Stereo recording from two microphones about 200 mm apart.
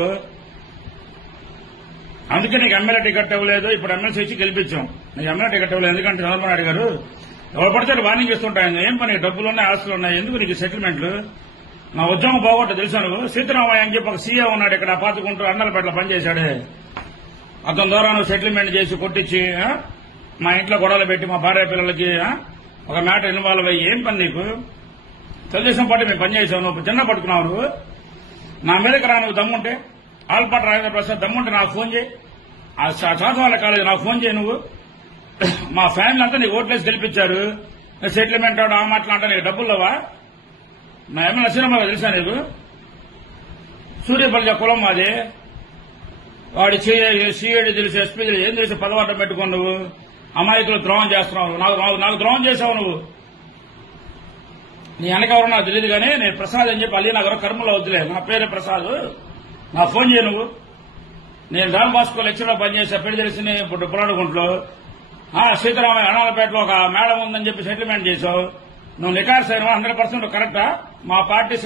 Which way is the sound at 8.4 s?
15° left (ahead or behind).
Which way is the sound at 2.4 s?
15° left (ahead or behind).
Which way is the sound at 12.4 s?
15° left (ahead or behind).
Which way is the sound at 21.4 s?
15° left (ahead or behind).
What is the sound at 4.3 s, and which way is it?
A man's voice, 15° left (ahead or behind).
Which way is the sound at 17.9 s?
15° left (ahead or behind).